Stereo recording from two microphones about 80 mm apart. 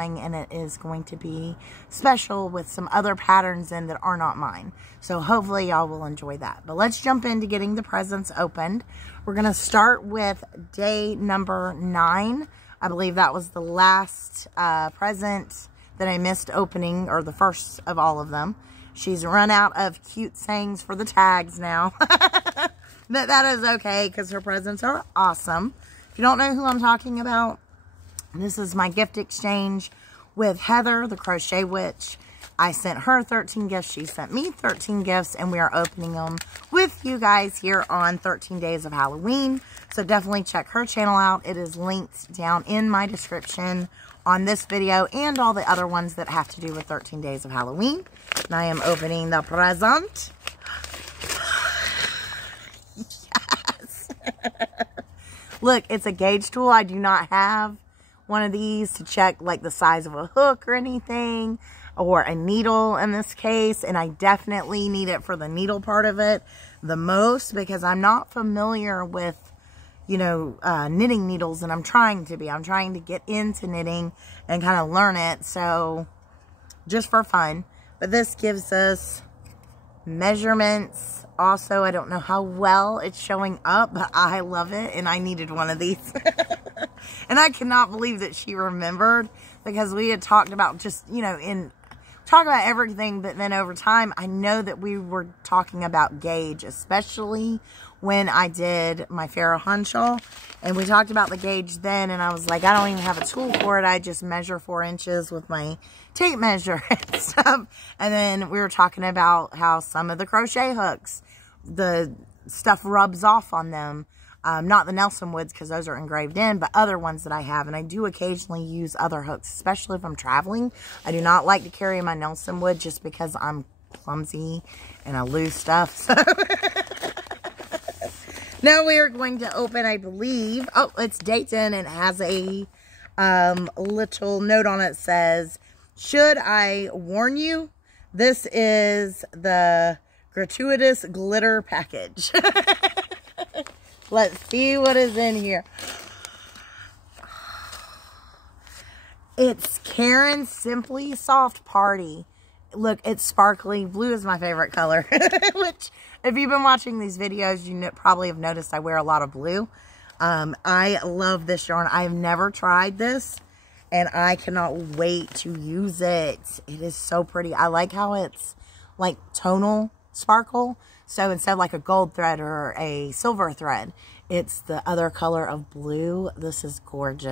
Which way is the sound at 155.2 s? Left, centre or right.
Left.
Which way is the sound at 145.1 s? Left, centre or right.
Left.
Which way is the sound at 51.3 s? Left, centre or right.
Left.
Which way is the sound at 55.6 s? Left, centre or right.
Left.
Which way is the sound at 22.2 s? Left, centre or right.
Left.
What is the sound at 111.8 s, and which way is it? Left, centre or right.
Speech, left.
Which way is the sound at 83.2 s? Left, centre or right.
Left.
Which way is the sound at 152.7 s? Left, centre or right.
Left.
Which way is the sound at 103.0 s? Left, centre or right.
Left.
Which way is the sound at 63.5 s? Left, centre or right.
Left.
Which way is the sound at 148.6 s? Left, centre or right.
Left.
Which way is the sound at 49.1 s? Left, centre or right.
Left.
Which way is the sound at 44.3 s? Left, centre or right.
Left.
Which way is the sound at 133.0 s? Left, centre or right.
Left.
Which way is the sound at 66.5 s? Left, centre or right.
Left.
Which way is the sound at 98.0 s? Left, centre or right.
Left.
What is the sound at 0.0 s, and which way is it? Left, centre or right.
Speech, left.